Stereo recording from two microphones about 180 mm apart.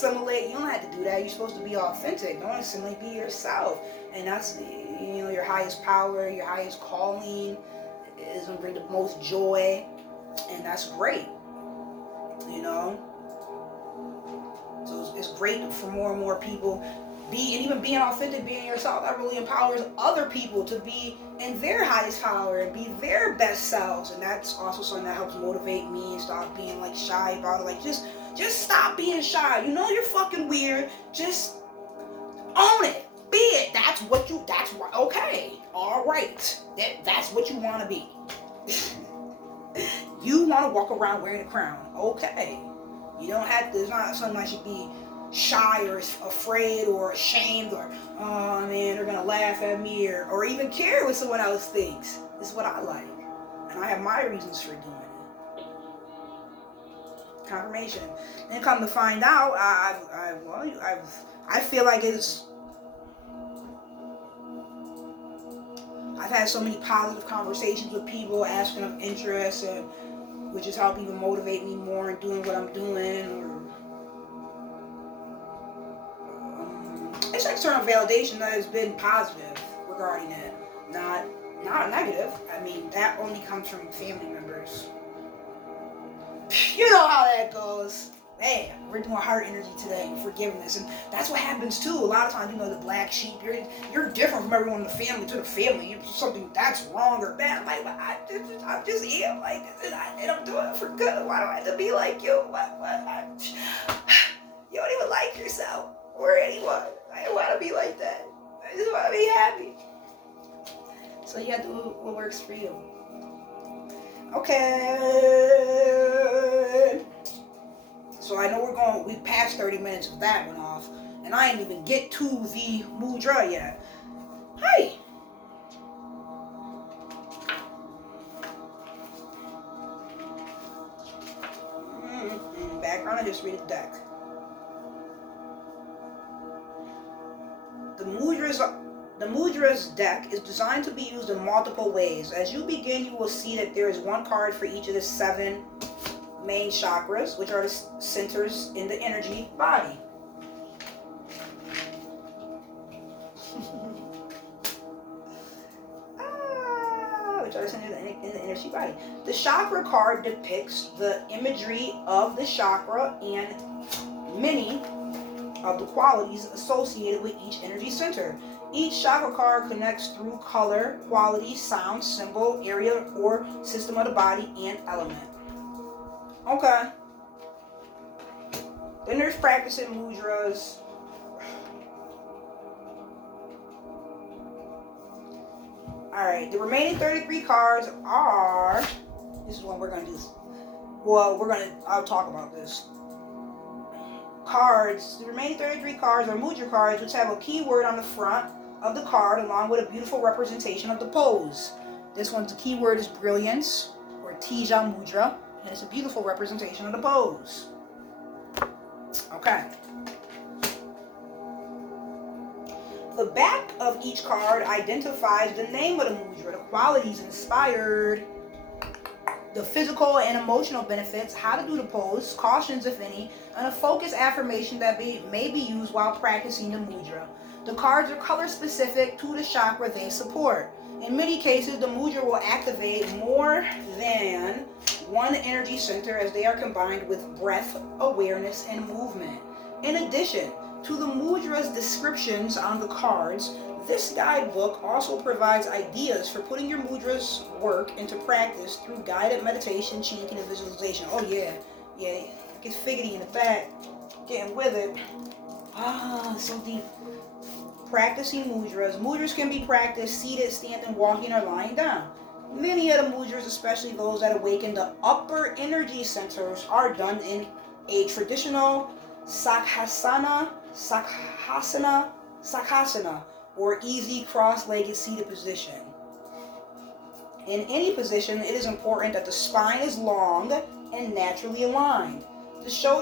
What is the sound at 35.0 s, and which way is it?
A woman's voice, 20° right (ahead or behind).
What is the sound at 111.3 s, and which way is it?
Speech, 20° right (ahead or behind).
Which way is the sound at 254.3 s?
20° right (ahead or behind).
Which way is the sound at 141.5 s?
20° right (ahead or behind).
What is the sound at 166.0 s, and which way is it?
Speech, 20° right (ahead or behind).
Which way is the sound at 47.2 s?
15° right (ahead or behind).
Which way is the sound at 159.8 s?
15° right (ahead or behind).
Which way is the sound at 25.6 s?
20° right (ahead or behind).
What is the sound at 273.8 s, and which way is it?
Speech, 20° right (ahead or behind).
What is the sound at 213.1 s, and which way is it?
A woman's voice, 15° right (ahead or behind).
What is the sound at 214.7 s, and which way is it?
A woman's voice, 15° right (ahead or behind).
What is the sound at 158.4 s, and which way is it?
Music, 15° right (ahead or behind).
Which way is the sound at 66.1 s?
20° right (ahead or behind).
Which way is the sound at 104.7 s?
15° right (ahead or behind).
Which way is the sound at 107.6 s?
20° right (ahead or behind).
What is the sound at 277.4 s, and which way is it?
Speech, 20° right (ahead or behind).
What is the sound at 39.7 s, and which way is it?
A woman's voice, 15° right (ahead or behind).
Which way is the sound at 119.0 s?
20° right (ahead or behind).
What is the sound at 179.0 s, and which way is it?
A woman's voice, 15° right (ahead or behind).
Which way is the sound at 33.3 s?
15° right (ahead or behind).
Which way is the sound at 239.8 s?
20° right (ahead or behind).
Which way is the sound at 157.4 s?
15° right (ahead or behind).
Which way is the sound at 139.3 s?
15° right (ahead or behind).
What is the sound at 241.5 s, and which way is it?
Speech, 20° right (ahead or behind).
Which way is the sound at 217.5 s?
20° right (ahead or behind).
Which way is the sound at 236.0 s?
15° right (ahead or behind).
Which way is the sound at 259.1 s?
20° right (ahead or behind).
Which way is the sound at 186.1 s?
15° right (ahead or behind).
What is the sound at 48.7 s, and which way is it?
A woman's voice, 20° right (ahead or behind).